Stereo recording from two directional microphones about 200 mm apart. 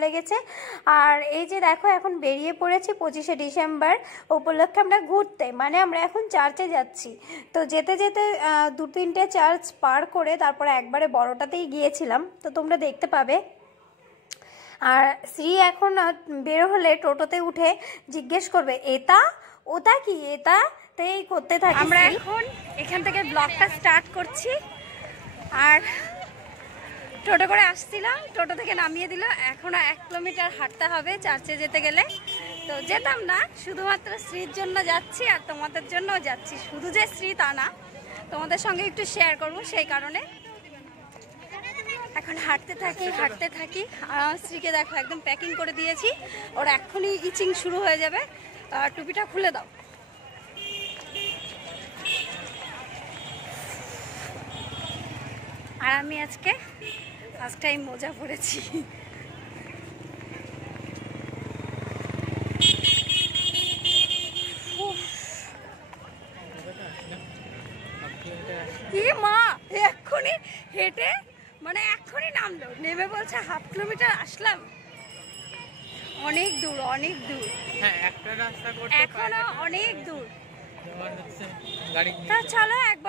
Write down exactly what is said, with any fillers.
লেগেছে। আর এই যে দেখো এখন বেরিয়ে পড়েছি পঁচিশে ডিসেম্বর উপলক্ষে আমরা ঘুরতে, মানে আমরা এখন চার্চে যাচ্ছি। তো যেতে যেতে দু তিনটে চার্চ পার করে তারপরে একবারে বড়টাতেই গিয়েছিলাম, তো তোমরা দেখতে পাবে। আর শ্রী এখন বের হলে টোটোতে উঠে জিজ্ঞেস করবে এটা ওটা কি, এটা তাই করতে থাকি। আমরা এখন এখান থেকে ব্লগটা স্টার্ট করছি। আর টোটো করে আসছিলাম, টোটো থেকে নামিয়ে দিল, এখনো এক কিলোমিটার হাঁটতে হবে চার্চে যেতে গেলে। তো যেতাম না, শুধুমাত্র শ্রীর জন্য যাচ্ছি আর তোমাদের জন্যও যাচ্ছি। শুধু যে শ্রী তা না, তোমাদের সঙ্গে একটু শেয়ার করব সেই কারণে এখন হাঁটতে থাকি হাঁটতে থাকি আর শ্রীকে দেখো একদম প্যাকিং করে দিয়েছি, ওর এখনই ইচিং শুরু হয়ে যাবে। টুপিটা খুলে দাও। আর আমি আজকে ফার্স্ট টাইম মোজা পরেছি। কি মা এক্ষুনি হেঁটে মানে এক্ষুনি নামলো, নেমে বলছে হাফ কিলোমিটার আসলাম। অনেক দূর অনেক দূর, এখনো অনেক দূর। তা চলো একবার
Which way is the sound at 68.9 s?
15° left (ahead or behind).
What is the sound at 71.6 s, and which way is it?
Speech, 15° left (ahead or behind).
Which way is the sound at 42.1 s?
15° left (ahead or behind).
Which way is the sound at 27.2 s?
15° left (ahead or behind).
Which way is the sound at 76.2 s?
20° left (ahead or behind).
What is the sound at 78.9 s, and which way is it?
Speech, 20° left (ahead or behind).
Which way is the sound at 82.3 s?
10° left (ahead or behind).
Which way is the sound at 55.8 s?
Centre (ahead or behind).